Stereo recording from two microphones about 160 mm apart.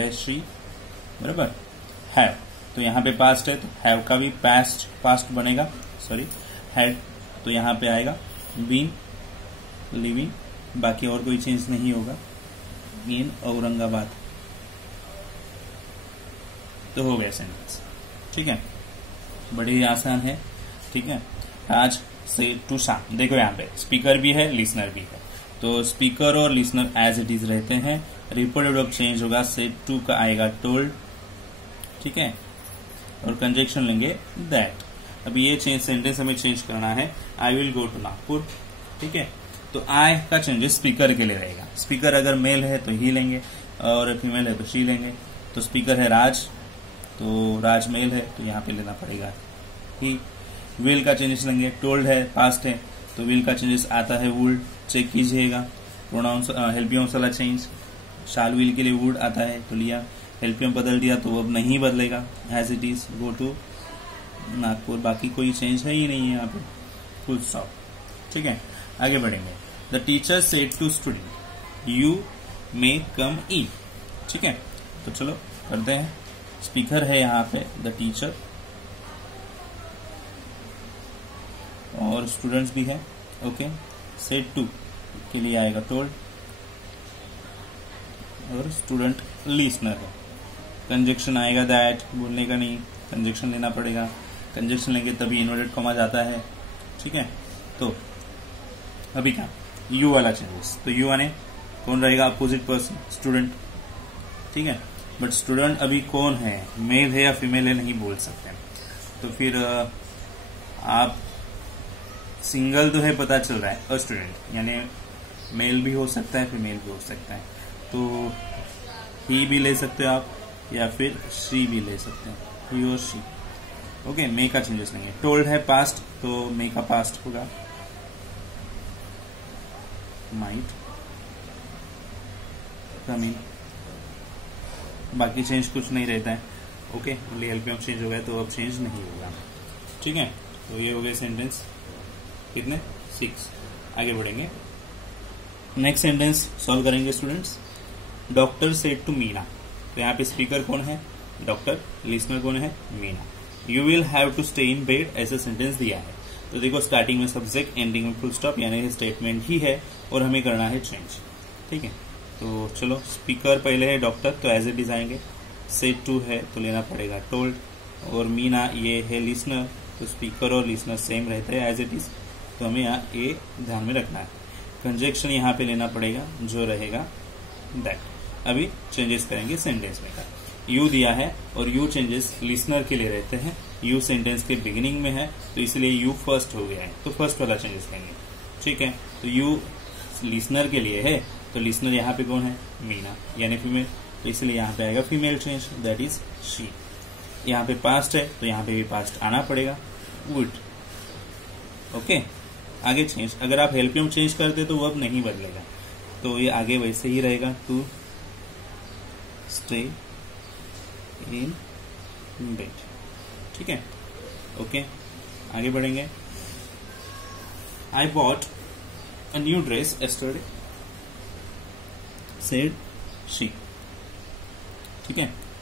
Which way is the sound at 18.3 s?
25° left (ahead or behind).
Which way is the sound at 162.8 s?
45° left (ahead or behind).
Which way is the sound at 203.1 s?
45° left (ahead or behind).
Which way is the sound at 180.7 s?
40° left (ahead or behind).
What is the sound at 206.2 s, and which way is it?
Speech, 45° left (ahead or behind).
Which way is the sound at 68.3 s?
25° left (ahead or behind).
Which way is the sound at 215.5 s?
40° left (ahead or behind).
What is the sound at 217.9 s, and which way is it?
Speech, 55° left (ahead or behind).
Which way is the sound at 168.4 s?
45° left (ahead or behind).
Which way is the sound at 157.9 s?
45° left (ahead or behind).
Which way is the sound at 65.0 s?
40° left (ahead or behind).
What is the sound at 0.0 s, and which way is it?
Speech, 30° left (ahead or behind).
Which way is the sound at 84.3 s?
35° left (ahead or behind).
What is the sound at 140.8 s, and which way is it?
Speech, 35° left (ahead or behind).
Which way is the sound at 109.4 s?
20° left (ahead or behind).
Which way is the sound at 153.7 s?
45° left (ahead or behind).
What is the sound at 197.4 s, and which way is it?
Speech, 40° left (ahead or behind).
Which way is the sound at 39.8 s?
30° left (ahead or behind).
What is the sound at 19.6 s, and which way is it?
Speech, 35° left (ahead or behind).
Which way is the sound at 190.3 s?
40° left (ahead or behind).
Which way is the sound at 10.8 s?
40° left (ahead or behind).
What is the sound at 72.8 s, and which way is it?
Speech, 45° left (ahead or behind).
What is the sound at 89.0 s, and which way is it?
Speech, 35° left (ahead or behind).